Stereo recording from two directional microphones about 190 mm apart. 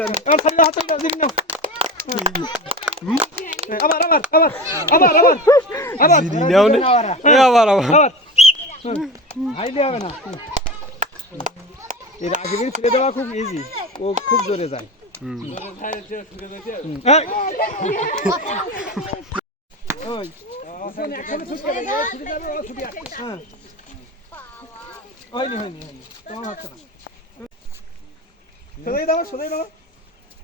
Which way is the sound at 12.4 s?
35° left (ahead or behind).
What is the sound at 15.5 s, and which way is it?
A man's voice, 40° left (ahead or behind).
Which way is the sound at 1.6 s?
45° right (ahead or behind).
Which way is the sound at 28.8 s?
50° left (ahead or behind).